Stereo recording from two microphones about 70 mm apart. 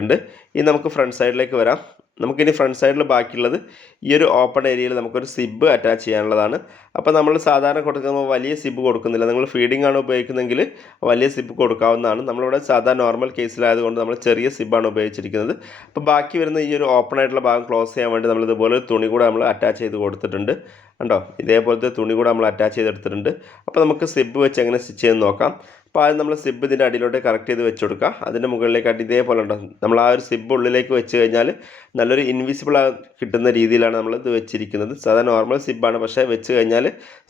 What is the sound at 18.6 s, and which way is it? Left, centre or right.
Speech, left.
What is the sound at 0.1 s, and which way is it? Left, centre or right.
Speech, centre.